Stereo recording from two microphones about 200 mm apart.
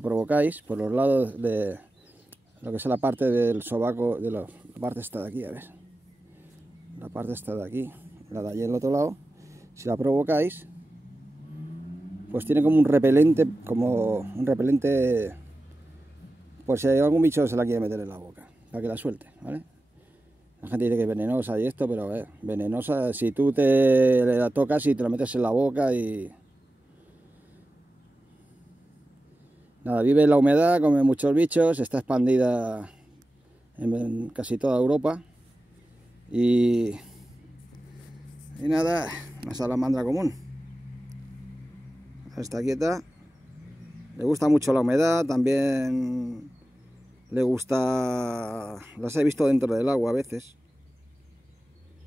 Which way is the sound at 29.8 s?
10° right (ahead or behind).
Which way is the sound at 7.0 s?
10° right (ahead or behind).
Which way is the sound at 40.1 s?
15° right (ahead or behind).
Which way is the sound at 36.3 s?
5° right (ahead or behind).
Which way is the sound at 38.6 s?
5° right (ahead or behind).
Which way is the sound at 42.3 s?
15° right (ahead or behind).